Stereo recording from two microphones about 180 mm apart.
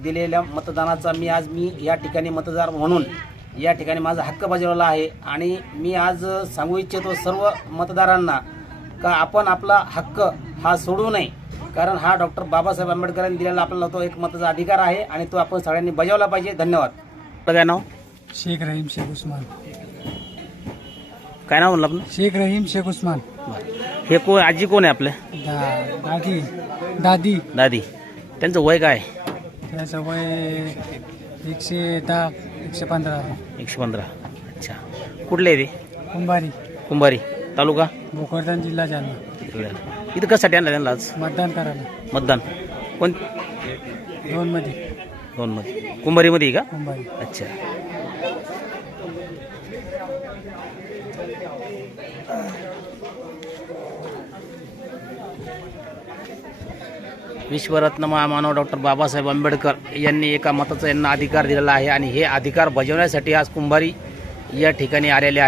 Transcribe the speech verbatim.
दिलेल्या मतदानाचा मी आज मी या ठिकाणी मतदार म्हणून या ठिकाणी माझा हक्क बजावला आहे आणि मी आज सांगू इच्छितो सर्व मतदारांना का आपण आपला हक्क हा सोडू नये, कारण हा डॉक्टर बाबासाहेब आंबेडकरांनी दिलेला आपल्याला तो एक मताचा अधिकार आहे आणि तो आपण सगळ्यांनी बजावला पाहिजे. धन्यवाद. काय नाव? शेख रहीम शेख उस्मान. काय नाव म्हणलं आपण? शेख रहीम शेख उस्मान. हे कोण आजी कोण आहे आपल्या? दादी. दादी दादी त्यांचं वय काय? त्याचं वय एकशे दहा एकशे पंधरा एकशे पंधरा. अच्छा. कुठले आहे ते? कुंभारी. कुंभारी तालुका भोकरदन जिल्हा जालना. इथं कशासाठी आणलं त्यांना आज? मतदान करायला. मतदान कोण? दोन मध्ये. दोन मध्ये कुंभारीमध्ये का? कुंभारी. अच्छा. विश्वरत्न महामानव डॉक्टर बाबासाहेब आंबेडकर यांनी एका मताचा यांना अधिकार दिलेला आहे आणि हे अधिकार बजावण्यासाठी आज कुंभारी या ठिकाणी आलेले आहे.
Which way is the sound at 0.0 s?
Centre (ahead or behind).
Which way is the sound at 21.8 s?
20° left (ahead or behind).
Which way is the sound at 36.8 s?
10° left (ahead or behind).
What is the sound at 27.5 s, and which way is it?
A man's voice, 10° left (ahead or behind).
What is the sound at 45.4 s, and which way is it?
A man's voice, 10° left (ahead or behind).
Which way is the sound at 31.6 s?
20° left (ahead or behind).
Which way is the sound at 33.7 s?
10° left (ahead or behind).